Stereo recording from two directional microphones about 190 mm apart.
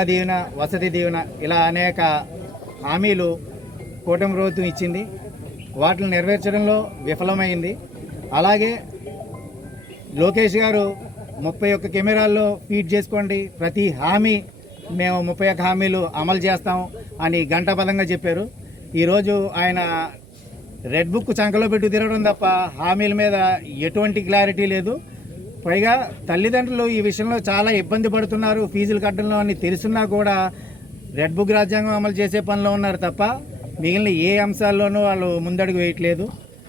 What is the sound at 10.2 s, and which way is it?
Speech, 15° right (ahead or behind).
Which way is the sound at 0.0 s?
15° right (ahead or behind).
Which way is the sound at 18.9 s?
15° right (ahead or behind).